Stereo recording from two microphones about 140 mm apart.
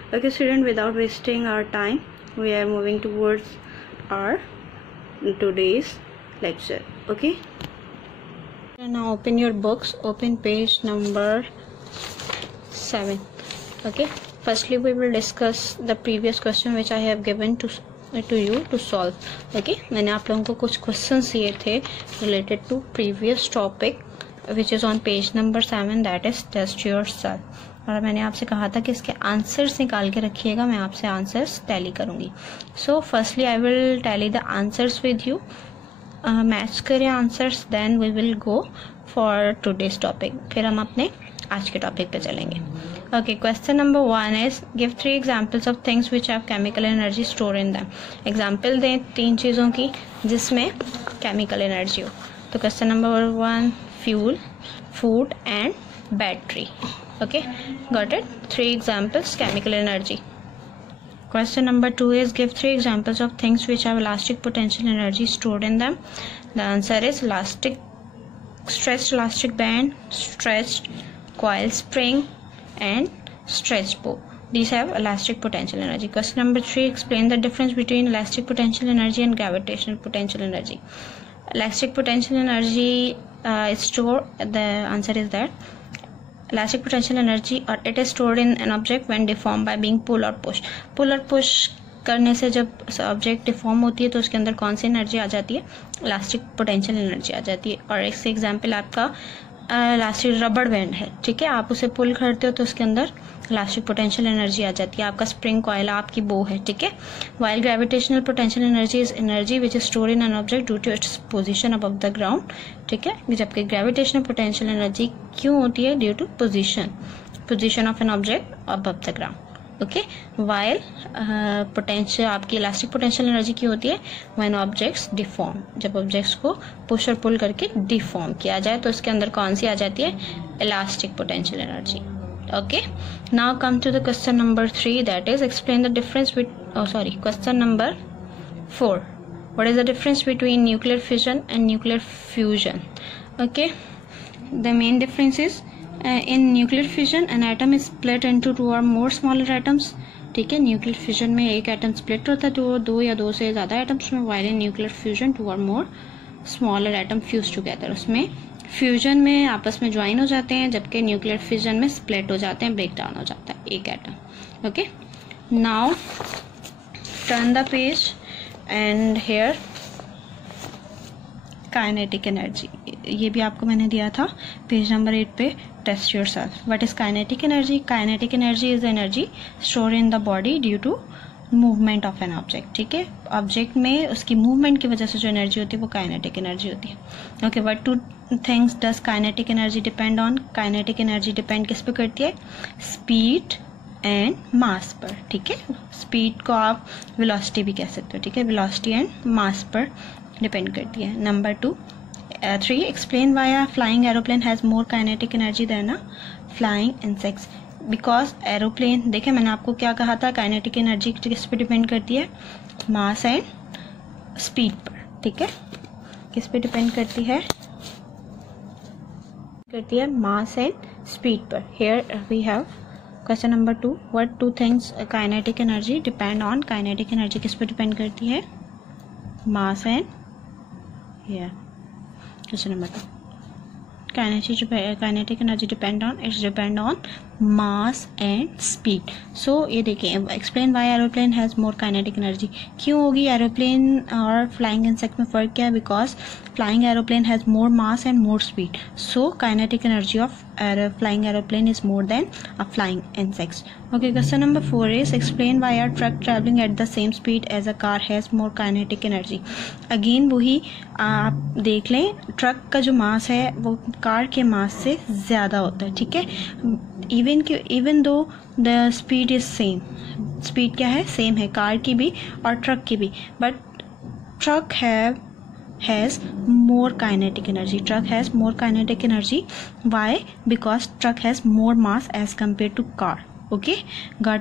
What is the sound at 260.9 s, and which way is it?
Speech, centre (ahead or behind).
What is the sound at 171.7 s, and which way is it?
A woman's voice, centre (ahead or behind).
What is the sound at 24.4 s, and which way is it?
A woman's voice, 10° right (ahead or behind).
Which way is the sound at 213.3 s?
5° right (ahead or behind).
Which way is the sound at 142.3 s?
5° right (ahead or behind).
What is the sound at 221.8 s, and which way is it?
A woman's voice, centre (ahead or behind).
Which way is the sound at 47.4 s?
5° right (ahead or behind).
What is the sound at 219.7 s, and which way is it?
A woman's voice, 15° right (ahead or behind).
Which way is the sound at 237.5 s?
5° left (ahead or behind).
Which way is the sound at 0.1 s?
25° right (ahead or behind).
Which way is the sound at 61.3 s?
5° right (ahead or behind).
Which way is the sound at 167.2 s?
10° right (ahead or behind).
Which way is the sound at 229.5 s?
Centre (ahead or behind).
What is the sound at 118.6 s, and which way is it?
A woman's voice, 5° right (ahead or behind).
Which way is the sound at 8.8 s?
15° right (ahead or behind).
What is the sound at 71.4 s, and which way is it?
Speech, centre (ahead or behind).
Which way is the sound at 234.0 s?
Centre (ahead or behind).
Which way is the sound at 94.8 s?
5° right (ahead or behind).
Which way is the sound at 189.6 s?
10° right (ahead or behind).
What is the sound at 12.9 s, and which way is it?
Speech, 15° right (ahead or behind).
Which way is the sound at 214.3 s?
10° right (ahead or behind).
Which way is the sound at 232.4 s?
Centre (ahead or behind).